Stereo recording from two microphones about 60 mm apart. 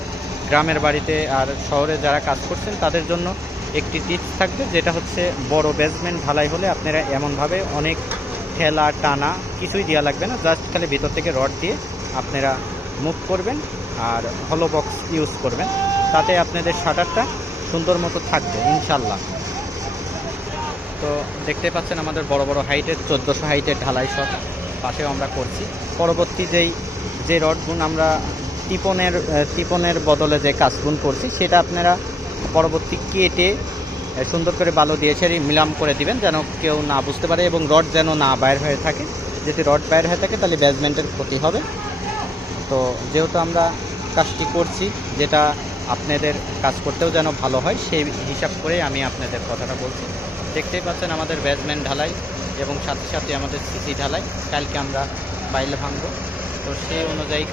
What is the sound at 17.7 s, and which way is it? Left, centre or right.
Speech, right.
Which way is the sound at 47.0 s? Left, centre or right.
Right.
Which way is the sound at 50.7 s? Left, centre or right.
Centre.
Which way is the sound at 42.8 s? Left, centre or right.
Right.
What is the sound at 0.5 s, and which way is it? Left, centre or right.
Speech, right.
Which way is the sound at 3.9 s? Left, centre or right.
Right.